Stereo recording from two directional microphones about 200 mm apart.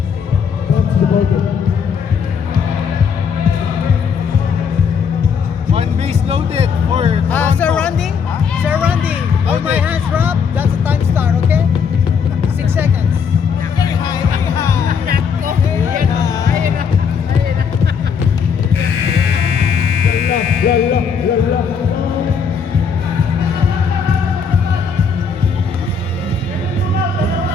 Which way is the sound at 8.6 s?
10° right (ahead or behind).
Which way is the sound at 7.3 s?
10° left (ahead or behind).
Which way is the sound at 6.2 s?
30° right (ahead or behind).